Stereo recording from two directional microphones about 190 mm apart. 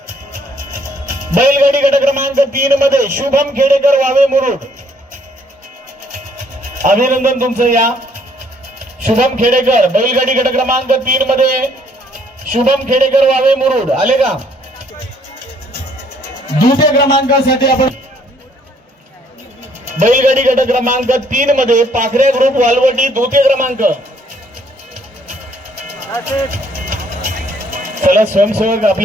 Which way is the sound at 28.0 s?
45° right (ahead or behind).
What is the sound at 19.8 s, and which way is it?
A man's voice, 40° right (ahead or behind).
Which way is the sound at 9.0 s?
45° right (ahead or behind).